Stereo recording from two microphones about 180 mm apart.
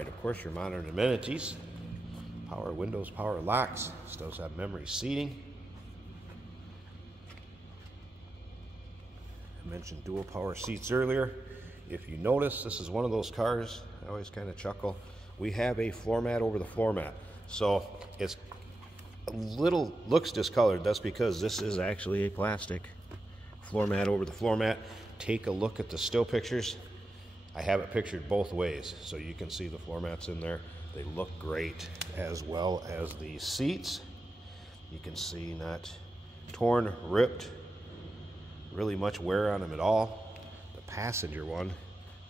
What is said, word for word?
And of course, your modern amenities. Power windows, power locks. This does have memory seating. I mentioned dual power seats earlier. If you notice, this is one of those cars, I always kind of chuckle, we have a floor mat over the floor mat. So it's a little, looks discolored. That's because this is actually a plastic floor mat over the floor mat. Take a look at the still pictures. I have it pictured both ways, so you can see the floor mats in there. They look great, as well as the seats. You can see not torn, ripped, really much wear on them at all. The passenger one,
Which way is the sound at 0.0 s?
10° left (ahead or behind).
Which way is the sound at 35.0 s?
Centre (ahead or behind).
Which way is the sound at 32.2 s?
20° right (ahead or behind).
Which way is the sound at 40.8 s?
15° right (ahead or behind).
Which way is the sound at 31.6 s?
Centre (ahead or behind).